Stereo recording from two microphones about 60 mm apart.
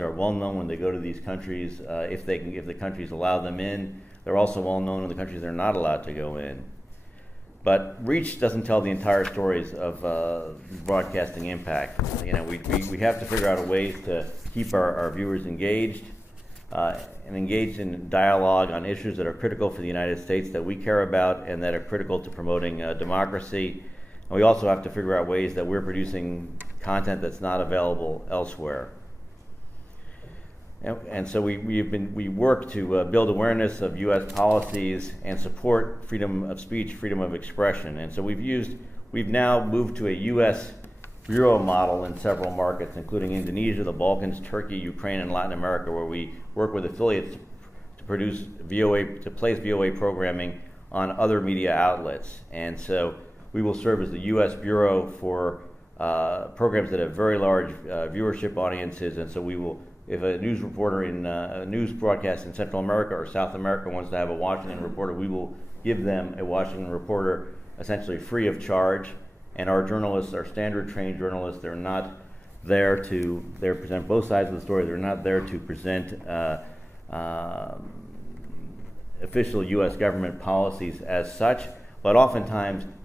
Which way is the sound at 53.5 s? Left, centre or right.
Centre.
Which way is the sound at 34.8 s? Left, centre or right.
Centre.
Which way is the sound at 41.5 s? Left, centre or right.
Left.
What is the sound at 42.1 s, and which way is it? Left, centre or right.
Speech, centre.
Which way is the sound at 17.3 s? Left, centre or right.
Centre.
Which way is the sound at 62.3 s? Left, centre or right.
Centre.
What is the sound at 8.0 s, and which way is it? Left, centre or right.
Speech, left.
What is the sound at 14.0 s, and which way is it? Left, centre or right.
Speech, left.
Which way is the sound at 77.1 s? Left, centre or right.
Left.